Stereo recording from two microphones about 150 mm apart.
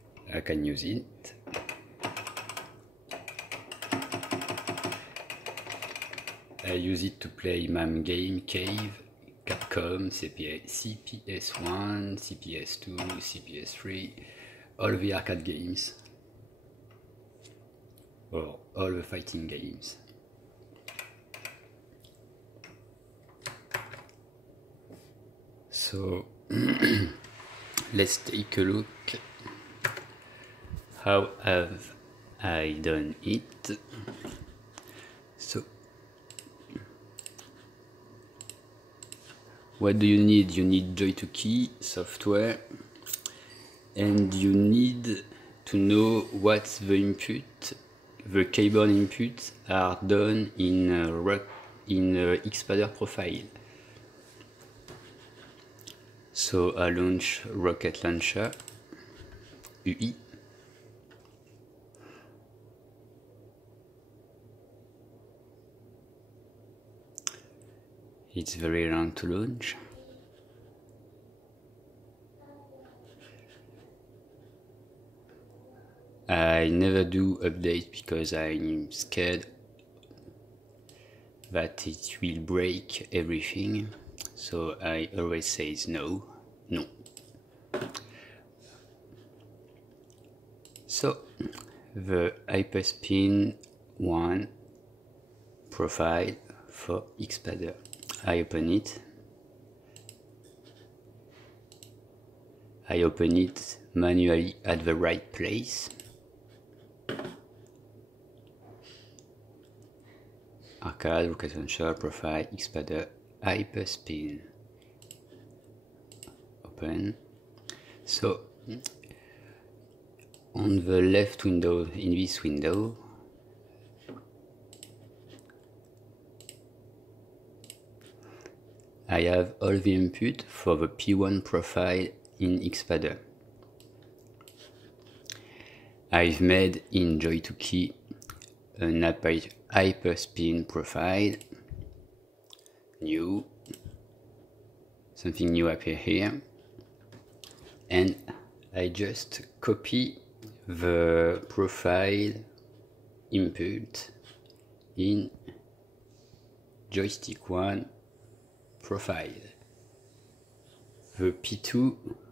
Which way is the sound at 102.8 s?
5° right (ahead or behind).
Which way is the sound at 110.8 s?
5° right (ahead or behind).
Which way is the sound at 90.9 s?
5° right (ahead or behind).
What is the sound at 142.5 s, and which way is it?
Chewing, 5° left (ahead or behind).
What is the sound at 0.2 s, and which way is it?
Speech, 15° right (ahead or behind).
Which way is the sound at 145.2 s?
5° left (ahead or behind).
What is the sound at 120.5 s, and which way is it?
Speech, 5° right (ahead or behind).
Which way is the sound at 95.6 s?
10° right (ahead or behind).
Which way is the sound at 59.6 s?
5° right (ahead or behind).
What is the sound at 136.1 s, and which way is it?
Speech, 5° left (ahead or behind).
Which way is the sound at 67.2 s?
Centre (ahead or behind).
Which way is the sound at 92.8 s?
5° right (ahead or behind).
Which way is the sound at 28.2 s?
30° right (ahead or behind).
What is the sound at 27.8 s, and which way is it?
Computer keyboard, 25° right (ahead or behind).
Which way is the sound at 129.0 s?
Centre (ahead or behind).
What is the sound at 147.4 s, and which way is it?
Drip, centre (ahead or behind).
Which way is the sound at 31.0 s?
10° right (ahead or behind).